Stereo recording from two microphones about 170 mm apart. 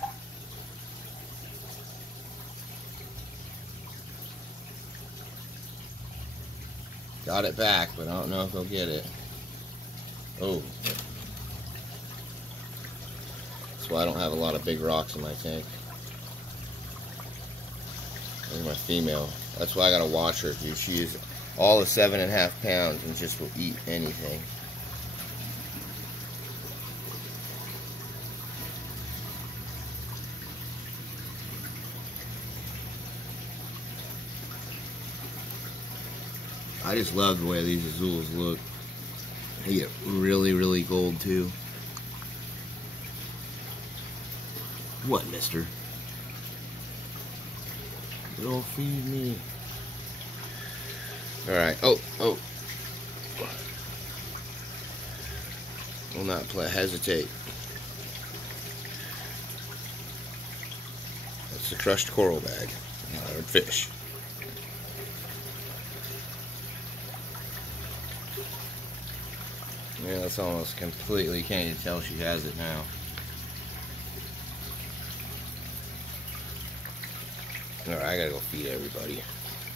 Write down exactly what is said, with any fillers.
Got it back, but I don't know if he'll get it. Oh. That's why I don't have a lot of big rocks in my tank. There's my female. That's why I gotta watch her, dude. She is all of seven and a half pounds and just will eat anything. I just love the way these Azules look. They get really, really gold too. What, mister? Don't feed me. Alright. Oh, oh. Will not play. Hesitate. That's the crushed coral bag. Another fish. Yeah, that's almost completely, can't even tell she has it now. Alright, I gotta go feed everybody.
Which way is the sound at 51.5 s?
Centre (ahead or behind).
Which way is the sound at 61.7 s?
5° left (ahead or behind).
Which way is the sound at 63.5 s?
5° left (ahead or behind).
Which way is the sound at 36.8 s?
10° left (ahead or behind).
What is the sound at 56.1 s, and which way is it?
Speech, centre (ahead or behind).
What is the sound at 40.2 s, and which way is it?
Speech, 5° left (ahead or behind).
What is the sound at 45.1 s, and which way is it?
Speech, 10° left (ahead or behind).